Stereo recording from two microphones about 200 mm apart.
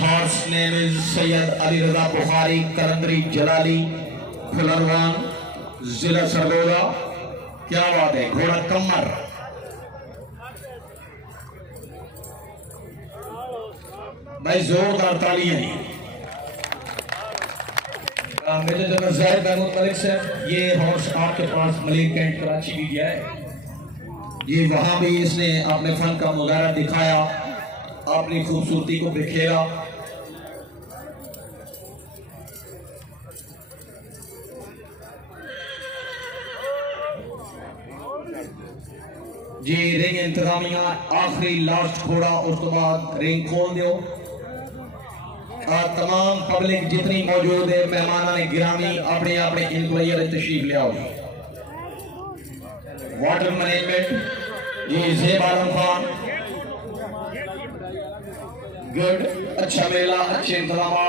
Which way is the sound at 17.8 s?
35° left (ahead or behind).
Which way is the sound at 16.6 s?
55° right (ahead or behind).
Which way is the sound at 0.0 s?
40° right (ahead or behind).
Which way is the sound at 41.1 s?
50° right (ahead or behind).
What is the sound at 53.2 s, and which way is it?
A man's voice, 45° right (ahead or behind).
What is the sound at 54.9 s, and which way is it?
Speech, 40° right (ahead or behind).